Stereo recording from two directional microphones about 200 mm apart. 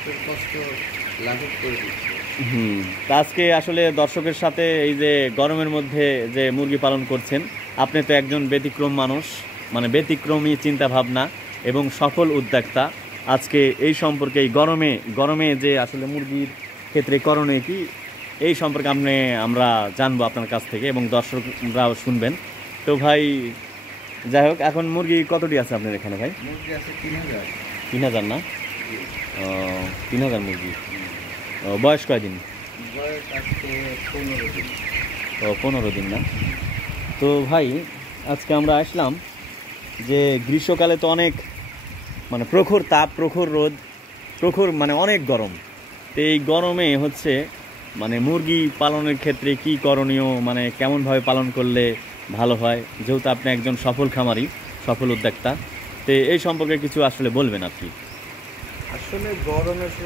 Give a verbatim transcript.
কষ্ট লাঘব করে দিচ্ছে। হুম, আজকে আসলে দর্শকের সাথে এই যে গরমের মধ্যে যে মুরগি পালন করছেন, আপনি তো একজন ব্যতিক্রম মানুষ, মানে ব্যতিক্রমী চিন্তা ভাবনা এবং সফল উদ্যোক্তা। আজকে এই সম্পর্কে এই গরমে গরমে যে আসলে মুরগির ক্ষেত্রে করণীয় কি, এই সম্পর্কে আপনি আমরা জানবো আপনার কাছ থেকে এবং দর্শকরাও শুনবেন। তো ভাই যাই হোক, এখন মুরগি কতটি আছে আপনার এখানে ভাই? মুরগি আছে তিন হাজার। তিন হাজার না? ও, তিন হাজার মুরগি। ও, বয়স কয়দিন? বয়স আজকে পনেরো দিন। ও, পনেরো দিন না? তো ভাই আজকে আমরা আসলাম যে গ্রীষ্মকালে তো অনেক মানে প্রখর তাপ, প্রখর রোদ, প্রখর মানে অনেক গরম। তো এই গরমে হচ্ছে মানে মুরগি পালনের ক্ষেত্রে কি করণীয়, মানে কেমনভাবে পালন করলে ভালো হয়, যেহেতু আপনি একজন সফল খামারি, সফল উদ্যোক্তা, তো এই সম্পর্কে কিছু আসলে বলবেন আপনি? আসলে গরমের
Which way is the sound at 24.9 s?
10° left (ahead or behind).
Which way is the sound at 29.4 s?
10° left (ahead or behind).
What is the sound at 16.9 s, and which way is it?
Speech, 20° left (ahead or behind).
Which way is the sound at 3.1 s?
10° left (ahead or behind).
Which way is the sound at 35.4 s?
10° left (ahead or behind).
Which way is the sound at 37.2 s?
25° left (ahead or behind).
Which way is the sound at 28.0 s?
5° left (ahead or behind).